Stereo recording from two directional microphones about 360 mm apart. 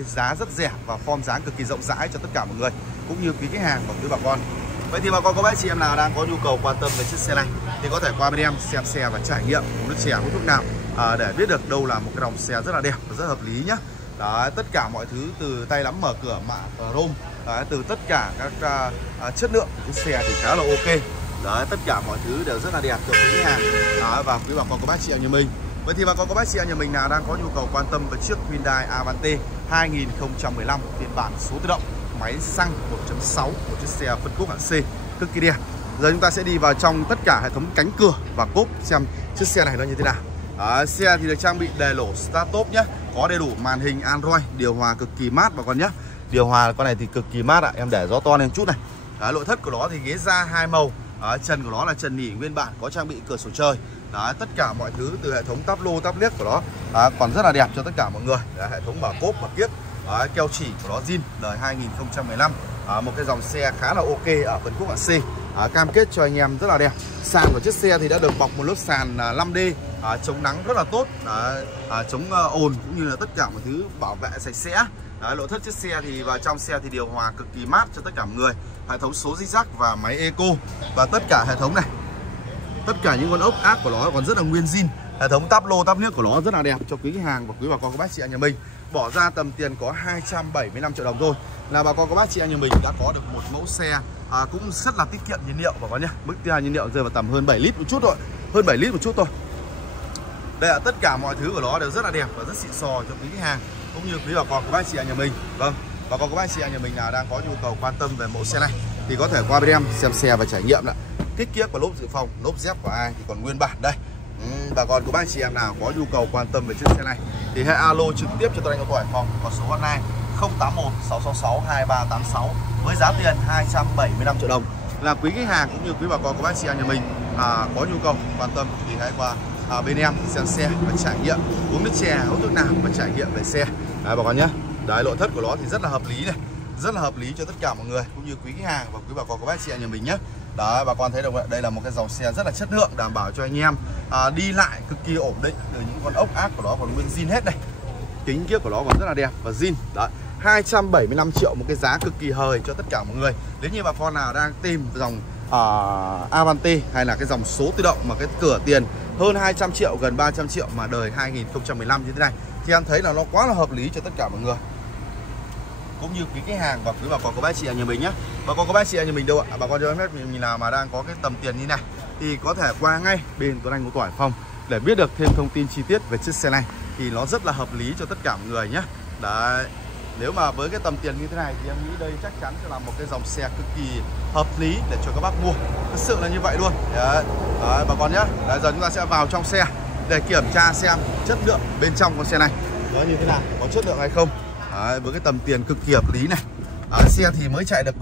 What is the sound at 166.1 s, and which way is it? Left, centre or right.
A man's voice, centre.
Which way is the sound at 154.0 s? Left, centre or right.
Centre.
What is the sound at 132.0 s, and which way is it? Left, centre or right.
Vehicle, centre.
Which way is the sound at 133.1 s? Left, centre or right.
Centre.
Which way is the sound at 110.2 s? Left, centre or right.
Centre.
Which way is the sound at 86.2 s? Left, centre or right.
Left.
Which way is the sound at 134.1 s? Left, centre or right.
Centre.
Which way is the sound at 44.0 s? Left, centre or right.
Centre.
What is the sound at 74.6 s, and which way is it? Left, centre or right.
Speech, centre.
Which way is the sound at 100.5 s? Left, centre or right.
Centre.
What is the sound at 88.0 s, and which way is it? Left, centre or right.
A man's voice, centre.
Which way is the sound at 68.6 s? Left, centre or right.
Centre.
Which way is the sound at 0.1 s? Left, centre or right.
Centre.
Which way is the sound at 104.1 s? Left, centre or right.
Centre.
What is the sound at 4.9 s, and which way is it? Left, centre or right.
Speech, centre.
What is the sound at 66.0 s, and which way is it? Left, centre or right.
Speech, centre.